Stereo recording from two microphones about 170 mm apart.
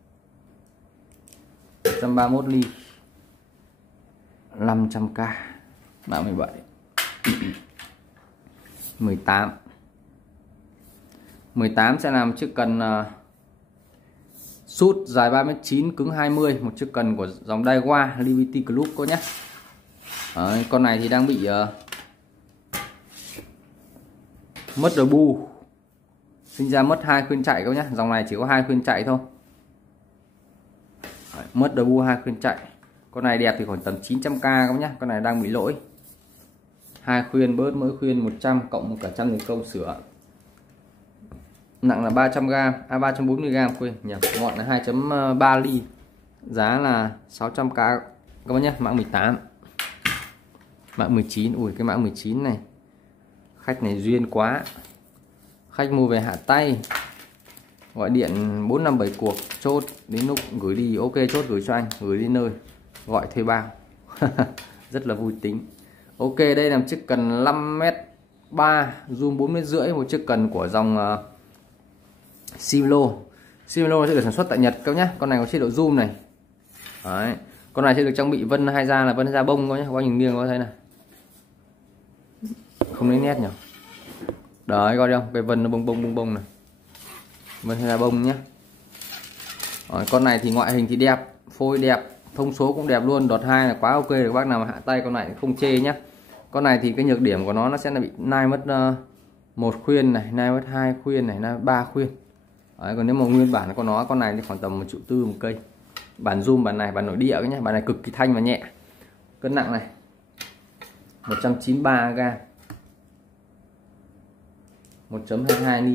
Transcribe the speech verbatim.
một trăm ba mươi mốt ly, năm trăm k, ba mươi bảy, mười tám. mười tám sẽ làm chiếc cần uh, sút dài ba mét chín, cứng hai mươi, một chiếc cần của dòng Daiwa Liberty Club cô nhé. Đấy, con này thì đang bị uh, mất đờ bu, sinh ra mất hai khuyên chạy các nhé. Dòng này chỉ có hai khuyên chạy thôi. Đấy, mất đờ bu hai khuyên chạy. Con này đẹp thì khoảng tầm chín trăm k các nhé. Con này đang bị lỗi. Hai khuyên bớt mỗi khuyên một trăm cộng một cả trăm nghìn công sửa. Nặng là ba trăm gam, à ba trăm bốn mươi gam, quên nhầm, ngọn là hai chấm ba ly. Giá là sáu trăm k các bạn nhé. Mã mười tám. Mã mười chín, ui cái mã mười chín này khách này duyên quá. Khách mua về hạ tay, gọi điện bốn năm bảy cuộc, chốt đến lúc gửi đi, ok chốt gửi cho anh, gửi đi nơi, gọi thuê bao. Rất là vui tính. Ok, đây là một chiếc cần năm mét ba, zoom bốn mét rưỡi, một chiếc cần của dòng uh, Simlo. Simlo sẽ được sản xuất tại Nhật các nhé. Con này có chế độ zoom này. Đấy. Con này sẽ được trang bị vân hai da là vân da bông các nhé. Các nhìn nghiêng có thấy này. Không lấy nét nhỉ. Đấy coi không? Cái vân nó bông bông bông bông này. Vân hai da bông nhé. Đấy, con này thì ngoại hình thì đẹp, phôi đẹp, thông số cũng đẹp luôn. Đọt hai là quá ok rồi, các bác nào mà hạ tay con này không chê nhé. Con này thì cái nhược điểm của nó nó sẽ là bị nai mất uh, một khuyên này, nai mất hai khuyên này, nai ba khuyên. Đấy, còn nếu mà nguyên bản của nó, con này thì khoảng tầm một triệu tư một cây. Bản zoom bản này, bản nội địa nhé, bản này cực kỳ thanh và nhẹ. Cân nặng này một trăm chín mươi ba gam, một chấm hai hai ly.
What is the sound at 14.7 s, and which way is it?
Speech, 20° left (ahead or behind).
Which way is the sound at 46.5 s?
25° left (ahead or behind).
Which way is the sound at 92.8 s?
20° left (ahead or behind).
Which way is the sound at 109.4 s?
15° right (ahead or behind).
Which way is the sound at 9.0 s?
20° left (ahead or behind).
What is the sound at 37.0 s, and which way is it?
Speech, 5° left (ahead or behind).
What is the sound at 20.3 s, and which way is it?
Speech, 30° left (ahead or behind).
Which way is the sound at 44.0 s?
20° right (ahead or behind).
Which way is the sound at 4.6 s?
20° left (ahead or behind).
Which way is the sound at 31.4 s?
15° left (ahead or behind).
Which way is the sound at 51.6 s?
20° left (ahead or behind).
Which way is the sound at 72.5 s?
15° left (ahead or behind).